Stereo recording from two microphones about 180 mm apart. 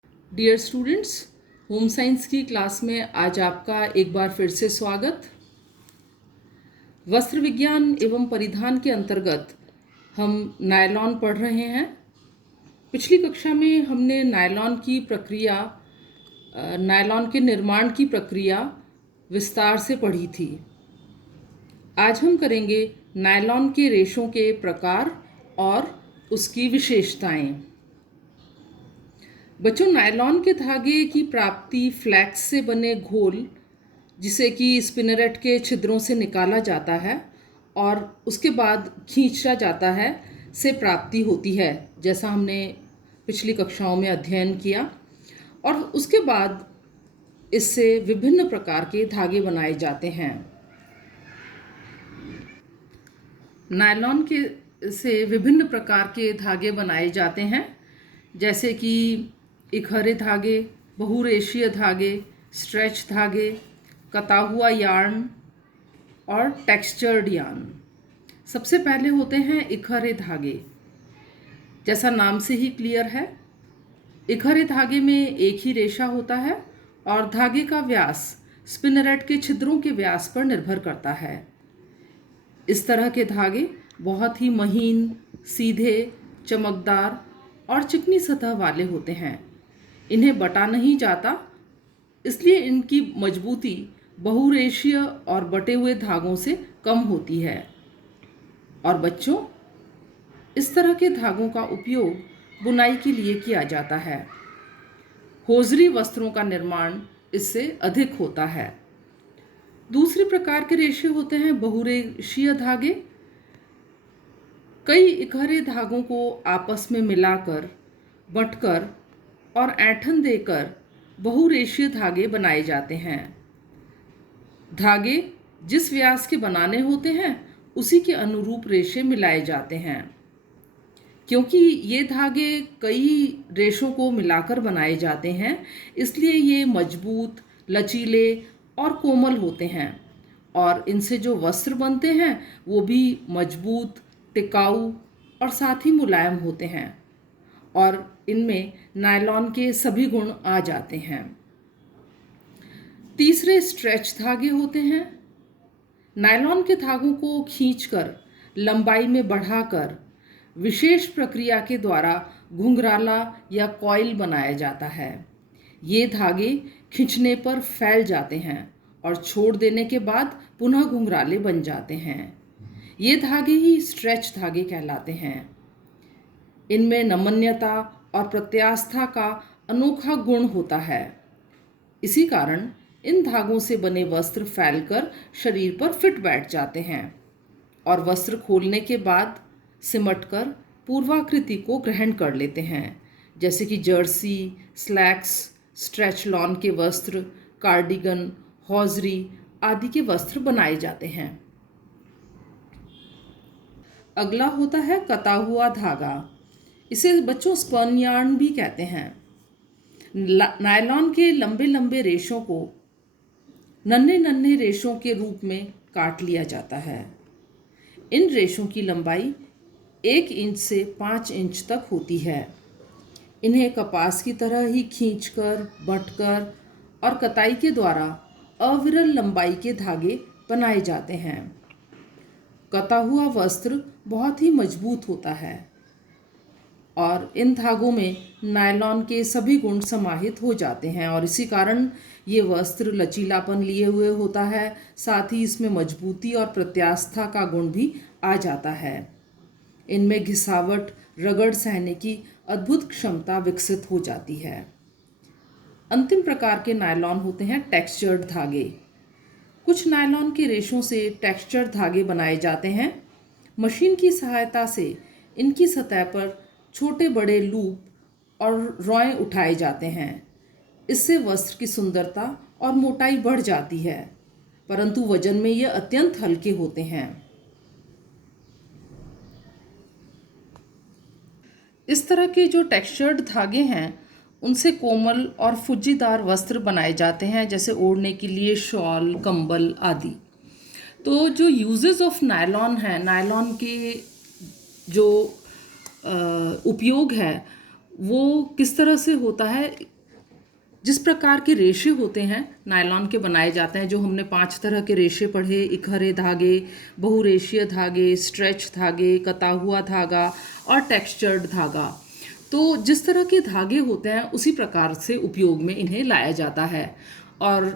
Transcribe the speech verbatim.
Dear students, home science की class में आज आपका एक बार फिर से स्वागत। वस्त्र विज्ञान एवं परिधान के अंतर्गत हम नायलॉन पढ़ रहे हैं। पिछली कक्षा में हमने नायलॉन की प्रक्रिया, नायलॉन के निर्माण की प्रक्रिया विस्तार से पढ़ी थी। आज हम करेंगे नायलॉन के रेशों के प्रकार और उसकी विशेषताएं। बच्चों, नायलॉन के धागे की प्राप्ति फ्लैक्स से बने घोल, जिसे कि स्पिनरेट के छिद्रों से निकाला जाता है और उसके बाद खींचा जाता है, से प्राप्ति होती है, जैसा हमने पिछली कक्षाओं में अध्ययन किया। और उसके बाद इससे विभिन्न प्रकार के धागे बनाए जाते हैं। नायलॉन के से विभिन्न प्रकार के धागे बनाए जाते हैं, जैसे कि इकहरे धागे, बहुरेशीय धागे, स्ट्रेच धागे, कता हुआ यार्न और टेक्सचर्ड यार्न। सबसे पहले होते हैं इकहरे धागे। जैसा नाम से ही क्लियर है, इकहरे धागे में एक ही रेशा होता है और धागे का व्यास स्पिनरेट के छिद्रों के व्यास पर निर्भर करता है। इस तरह के धागे बहुत ही महीन, सीधे, चमकदार और चिकनी सतह वाले होते हैं। इन्हें बटा नहीं जाता, इसलिए इनकी मजबूती बहुरेशीय और बटे हुए धागों से कम होती है। और बच्चों, इस तरह के धागों का उपयोग बुनाई के लिए किया जाता है। होजरी वस्त्रों का निर्माण इससे अधिक होता है। दूसरे प्रकार के रेशे होते हैं बहुरेशीय धागे। कई इकहरे धागों को आपस में मिलाकर, बंटकर और ऐंठन देकर बहुरेशीय धागे बनाए जाते हैं। धागे जिस व्यास के बनाने होते हैं, उसी के अनुरूप रेशे मिलाए जाते हैं। क्योंकि ये धागे कई रेशों को मिलाकर बनाए जाते हैं, इसलिए ये मजबूत, लचीले और कोमल होते हैं और इनसे जो वस्त्र बनते हैं वो भी मजबूत, टिकाऊ और साथ ही मुलायम होते हैं और इनमें नायलॉन के सभी गुण आ जाते हैं। तीसरे स्ट्रेच धागे होते हैं। नायलॉन के धागों को खींचकर, लंबाई में बढ़ाकर विशेष प्रक्रिया के द्वारा घुंघराला या कॉइल बनाया जाता है। ये धागे खींचने पर फैल जाते हैं और छोड़ देने के बाद पुनः घुंघराले बन जाते हैं। ये धागे ही स्ट्रेच धागे कहलाते हैं। इनमें नमनीयता और प्रत्यास्था का अनोखा गुण होता है। इसी कारण इन धागों से बने वस्त्र फैलकर शरीर पर फिट बैठ जाते हैं और वस्त्र खोलने के बाद सिमटकर पूर्वाकृति को ग्रहण कर लेते हैं, जैसे कि जर्सी, स्लैक्स, स्ट्रेच लॉन के वस्त्र, कार्डिगन, हौजरी आदि के वस्त्र बनाए जाते हैं। अगला होता है कता हुआ धागा। इसे बच्चों स्पन यार्न भी कहते हैं। नायलॉन के लंबे लंबे रेशों को नन्हे नन्हे रेशों के रूप में काट लिया जाता है। इन रेशों की लंबाई एक इंच से पाँच इंच तक होती है। इन्हें कपास की तरह ही खींचकर, बंटकर और कताई के द्वारा अविरल लंबाई के धागे बनाए जाते हैं। कता हुआ वस्त्र बहुत ही मजबूत होता है और इन धागों में नायलॉन के सभी गुण समाहित हो जाते हैं और इसी कारण ये वस्त्र लचीलापन लिए हुए होता है। साथ ही इसमें मजबूती और प्रत्यास्था का गुण भी आ जाता है। इनमें घिसावट, रगड़ सहने की अद्भुत क्षमता विकसित हो जाती है। अंतिम प्रकार के नायलॉन होते हैं टेक्सचर्ड धागे। कुछ नायलॉन के रेशों से टेक्सचर्ड धागे बनाए जाते हैं। मशीन की सहायता से इनकी सतह पर छोटे बड़े लूप और रॉय उठाए जाते हैं। इससे वस्त्र की सुंदरता और मोटाई बढ़ जाती है, परंतु वजन में ये अत्यंत हल्के होते हैं। इस तरह के जो टेक्सचर्ड धागे हैं उनसे कोमल और फुज्जीदार वस्त्र बनाए जाते हैं, जैसे ओढ़ने के लिए शॉल, कंबल आदि। तो जो यूजेस ऑफ नायलॉन है, नायलॉन के जो उपयोग है वो किस तरह से होता है, जिस प्रकार के रेशे होते हैं नायलॉन के बनाए जाते हैं, जो हमने पांच तरह के रेशे पढ़े, इकहरे धागे, बहुरेशीय धागे, स्ट्रेच धागे, कता हुआ धागा और टेक्सचर्ड धागा। तो जिस तरह के धागे होते हैं उसी प्रकार से उपयोग में इन्हें लाया जाता है और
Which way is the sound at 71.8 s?
60° left (ahead or behind).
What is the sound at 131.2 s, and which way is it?
Speech, 60° left (ahead or behind).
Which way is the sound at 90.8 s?
60° left (ahead or behind).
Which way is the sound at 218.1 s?
50° left (ahead or behind).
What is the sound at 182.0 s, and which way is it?
A woman's voice, 55° left (ahead or behind).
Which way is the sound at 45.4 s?
60° left (ahead or behind).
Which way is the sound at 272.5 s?
55° left (ahead or behind).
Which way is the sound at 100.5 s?
60° left (ahead or behind).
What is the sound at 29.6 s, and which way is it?
Speech, 60° left (ahead or behind).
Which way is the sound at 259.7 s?
50° left (ahead or behind).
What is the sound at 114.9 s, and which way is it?
Speech, 60° left (ahead or behind).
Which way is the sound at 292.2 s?
40° left (ahead or behind).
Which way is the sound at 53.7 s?
55° left (ahead or behind).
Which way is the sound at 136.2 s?
55° left (ahead or behind).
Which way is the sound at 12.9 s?
65° left (ahead or behind).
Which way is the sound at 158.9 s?
60° left (ahead or behind).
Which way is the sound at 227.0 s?
50° left (ahead or behind).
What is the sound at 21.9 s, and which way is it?
A woman's voice, 60° left (ahead or behind).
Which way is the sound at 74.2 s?
60° left (ahead or behind).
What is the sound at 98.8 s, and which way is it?
Speech, 55° left (ahead or behind).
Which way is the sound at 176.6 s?
55° left (ahead or behind).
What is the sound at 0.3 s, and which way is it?
A woman's voice, 60° left (ahead or behind).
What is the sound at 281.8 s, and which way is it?
A woman's voice, 45° left (ahead or behind).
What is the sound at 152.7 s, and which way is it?
Speech, 55° left (ahead or behind).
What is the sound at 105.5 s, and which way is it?
Speech, 60° left (ahead or behind).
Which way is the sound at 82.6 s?
60° left (ahead or behind).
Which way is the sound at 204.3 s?
55° left (ahead or behind).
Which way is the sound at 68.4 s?
60° left (ahead or behind).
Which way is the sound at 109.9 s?
55° left (ahead or behind).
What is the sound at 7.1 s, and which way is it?
A woman's voice, 60° left (ahead or behind).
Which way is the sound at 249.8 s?
50° left (ahead or behind).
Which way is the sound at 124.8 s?
60° left (ahead or behind).